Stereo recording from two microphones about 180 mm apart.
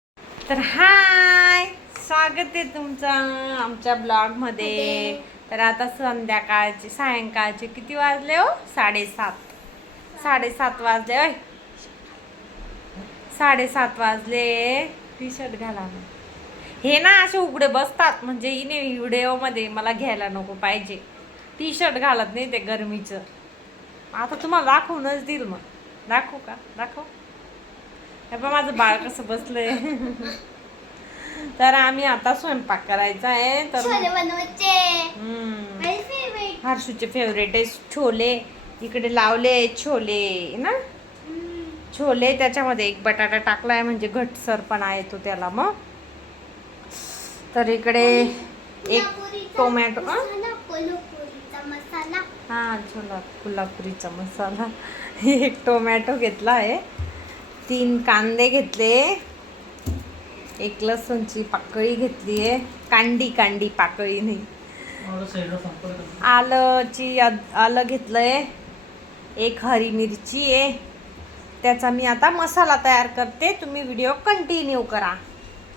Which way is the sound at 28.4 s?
10° right (ahead or behind).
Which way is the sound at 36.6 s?
15° right (ahead or behind).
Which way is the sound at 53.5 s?
10° right (ahead or behind).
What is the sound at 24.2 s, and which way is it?
A woman's voice, 10° right (ahead or behind).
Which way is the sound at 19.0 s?
10° right (ahead or behind).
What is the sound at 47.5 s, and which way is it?
A woman's voice, 10° right (ahead or behind).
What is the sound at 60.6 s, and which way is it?
A woman's voice, 15° right (ahead or behind).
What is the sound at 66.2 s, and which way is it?
A woman's voice, 15° right (ahead or behind).